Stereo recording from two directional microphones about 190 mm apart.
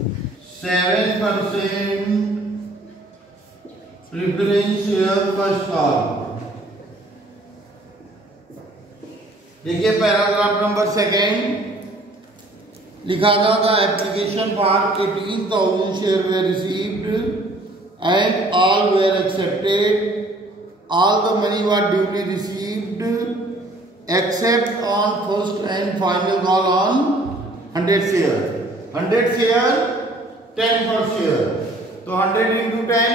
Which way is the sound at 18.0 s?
25° right (ahead or behind).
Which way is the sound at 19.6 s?
25° right (ahead or behind).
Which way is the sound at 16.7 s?
25° right (ahead or behind).